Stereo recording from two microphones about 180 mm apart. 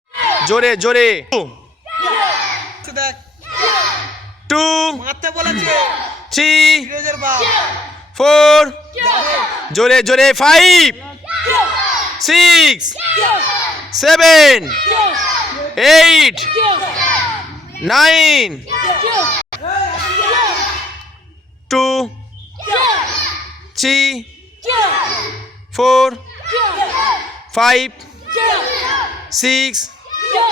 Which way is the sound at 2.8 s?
55° right (ahead or behind).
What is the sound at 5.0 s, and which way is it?
A man's voice, 50° right (ahead or behind).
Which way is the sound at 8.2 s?
Centre (ahead or behind).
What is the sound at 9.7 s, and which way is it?
Speech, centre (ahead or behind).